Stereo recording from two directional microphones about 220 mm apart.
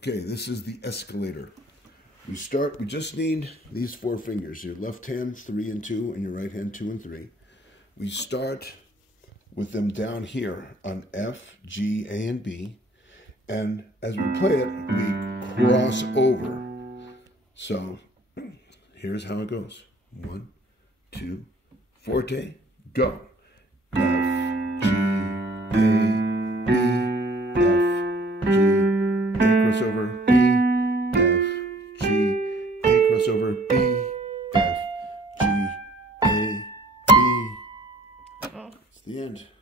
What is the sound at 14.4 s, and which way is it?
Speech, 55° left (ahead or behind).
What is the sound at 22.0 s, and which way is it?
Speech, 50° left (ahead or behind).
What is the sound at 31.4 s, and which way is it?
Music, 55° left (ahead or behind).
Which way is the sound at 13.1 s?
55° left (ahead or behind).